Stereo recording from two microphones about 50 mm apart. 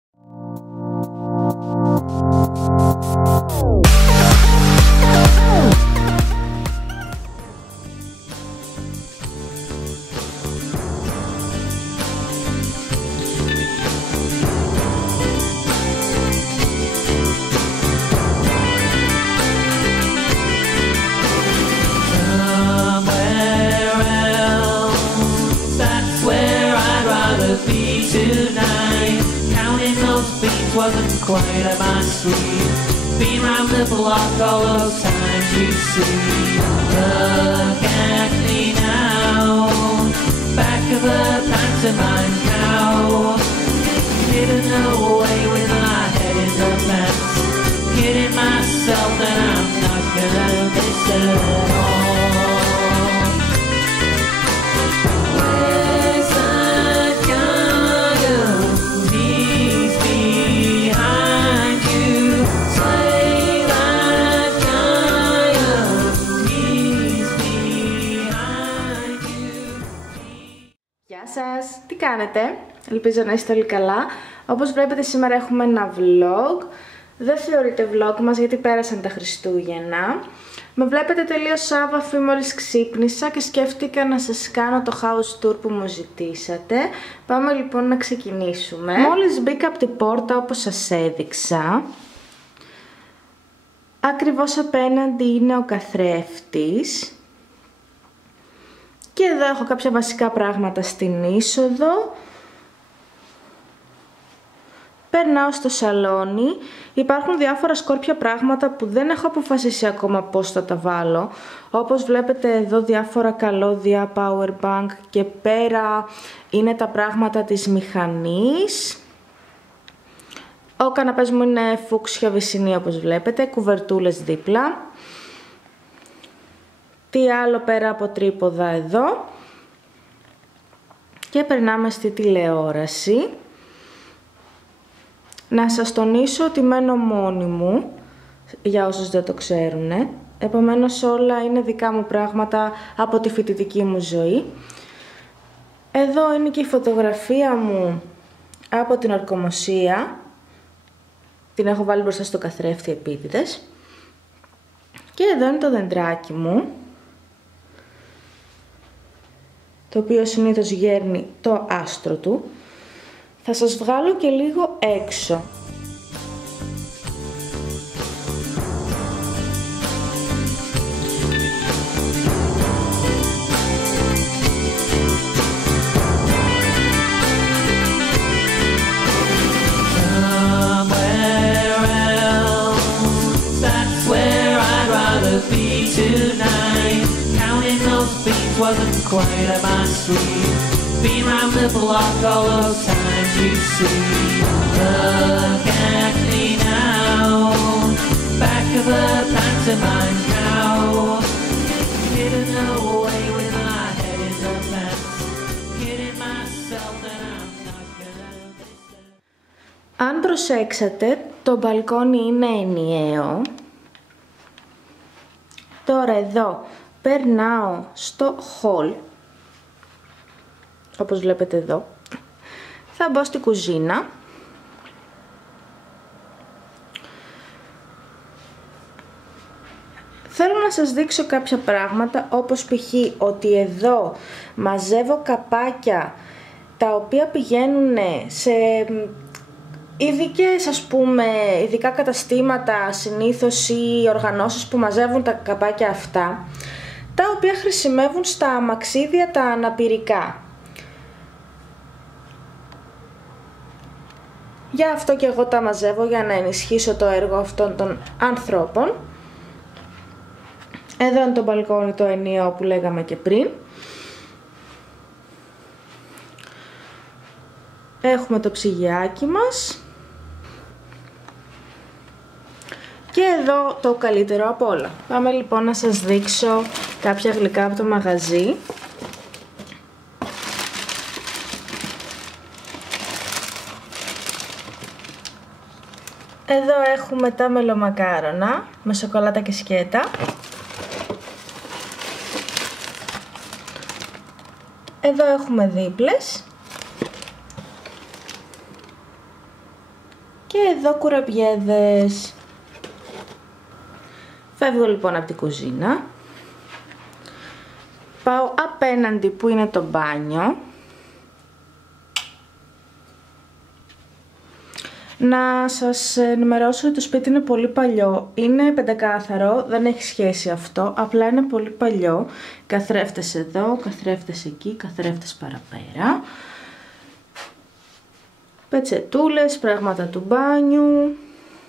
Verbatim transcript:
Tonight, counting those beans wasn't quite up my street. Been round the block all those times you see. Look at me now, back of the pantomime cow, hidden away with my head in the pants, kidding myself that I'm not gonna miss it all. Γεια σας, τι κάνετε? Ελπίζω να είστε όλοι καλά. Όπως βλέπετε σήμερα έχουμε ένα vlog. Δεν θεωρείται vlog μας γιατί πέρασαν τα Χριστούγεννα. Με βλέπετε τελείως άβαφη μόλις ξύπνησα και σκέφτηκα να σας κάνω το house tour που μου ζητήσατε. Πάμε λοιπόν να ξεκινήσουμε. Μόλις μπήκα από την πόρτα όπως σας έδειξα, ακριβώς απέναντι είναι ο καθρέφτης. Και εδώ έχω κάποια βασικά πράγματα στην είσοδο. Περνάω στο σαλόνι. Υπάρχουν διάφορα σκόρπια πράγματα που δεν έχω αποφασίσει ακόμα πώς θα τα βάλω. Όπως βλέπετε εδώ διάφορα καλώδια, power bank και πέρα είναι τα πράγματα της μηχανής. Ο καναπές μου είναι φούξια βυσσινή όπως βλέπετε, κουβερτούλες δίπλα. Τι άλλο πέρα από τρίποδα εδώ. Και περνάμε στη τηλεόραση. Να σας τονίσω ότι μένω μόνη μου, για όσους δεν το ξέρουνε. Επομένως όλα είναι δικά μου πράγματα από τη φοιτητική μου ζωή. Εδώ είναι και η φωτογραφία μου από την ορκομοσία. Την έχω βάλει μπροστά στο καθρέφτη επίτηδες. Και εδώ είναι το δεντράκι μου, το οποίο συνήθως γέρνει το άστρο του. Θα σας βγάλω και λίγο έξω. Tonight, counting those beans wasn't quite up my street. Been round the block all those times you see. Look at me now, back of a pantomime cow, hidden away with my head in the pants, kidding myself that I'm not gonna listen. Αν προσέξατε, το μπαλκόνι είναι ενιαίο. Τώρα εδώ περνάω στο hall, όπως βλέπετε εδώ. Θα μπω στη κουζίνα. Θέλω να σας δείξω κάποια πράγματα, όπως π.χ. ότι εδώ μαζεύω καπάκια τα οποία πηγαίνουν σε ειδικές, ας πούμε, ειδικά καταστήματα συνήθως ή οργανώσεις που μαζεύουν τα καπάκια αυτά, τα οποία χρησιμεύουν στα αμαξίδια τα αναπηρικά. Γι' αυτό και εγώ τα μαζεύω, για να ενισχύσω το έργο αυτών των ανθρώπων. Εδώ είναι το μπαλκόνι το ενιαίο που λέγαμε και πριν. Έχουμε το ψυγιάκι μας. Και εδώ το καλύτερο απ' όλα. Πάμε λοιπόν να σας δείξω κάποια γλυκά από το μαγαζί. Εδώ έχουμε τα μελομακάρονα με σοκολάτα και σκέτα. Εδώ έχουμε δίπλες. Και εδώ κουραμπιέδες. Φεύγω λοιπόν από την κουζίνα. Πάω απέναντι που είναι το μπάνιο. Να σας ενημερώσω ότι το σπίτι είναι πολύ παλιό. Είναι πεντακάθαρο, δεν έχει σχέση αυτό. Απλά είναι πολύ παλιό. Καθρέφτες εδώ, καθρέφτες εκεί, καθρέφτες παραπέρα. Πετσετούλες, πράγματα του μπάνιου.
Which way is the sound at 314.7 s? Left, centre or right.
Centre.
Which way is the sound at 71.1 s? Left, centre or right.
Centre.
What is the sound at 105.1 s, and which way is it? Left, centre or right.
Speech, centre.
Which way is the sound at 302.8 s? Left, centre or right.
Centre.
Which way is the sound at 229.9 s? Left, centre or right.
Centre.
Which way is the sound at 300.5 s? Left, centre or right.
Centre.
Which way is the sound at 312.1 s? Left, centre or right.
Centre.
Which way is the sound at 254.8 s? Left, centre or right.
Centre.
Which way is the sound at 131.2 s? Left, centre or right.
Centre.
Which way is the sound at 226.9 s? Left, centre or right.
Centre.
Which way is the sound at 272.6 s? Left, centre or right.
Centre.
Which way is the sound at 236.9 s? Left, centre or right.
Centre.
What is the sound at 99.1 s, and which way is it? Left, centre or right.
A woman's voice, centre.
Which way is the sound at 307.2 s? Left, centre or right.
Centre.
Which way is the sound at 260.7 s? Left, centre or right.
Centre.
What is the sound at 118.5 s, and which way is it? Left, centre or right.
Speech, centre.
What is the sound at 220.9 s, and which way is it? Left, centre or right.
Speech, centre.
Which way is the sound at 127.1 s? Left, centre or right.
Centre.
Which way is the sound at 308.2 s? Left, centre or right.
Centre.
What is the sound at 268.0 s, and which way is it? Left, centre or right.
Speech, centre.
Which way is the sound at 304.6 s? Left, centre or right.
Centre.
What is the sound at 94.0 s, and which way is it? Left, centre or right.
A woman's voice, centre.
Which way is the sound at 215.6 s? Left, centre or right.
Centre.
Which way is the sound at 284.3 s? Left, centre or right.
Centre.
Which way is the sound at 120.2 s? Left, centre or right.
Centre.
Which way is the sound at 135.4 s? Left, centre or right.
Centre.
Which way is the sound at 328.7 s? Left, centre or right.
Centre.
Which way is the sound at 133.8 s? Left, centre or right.
Centre.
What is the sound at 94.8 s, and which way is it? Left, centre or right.
A woman's voice, centre.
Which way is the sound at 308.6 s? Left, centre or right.
Centre.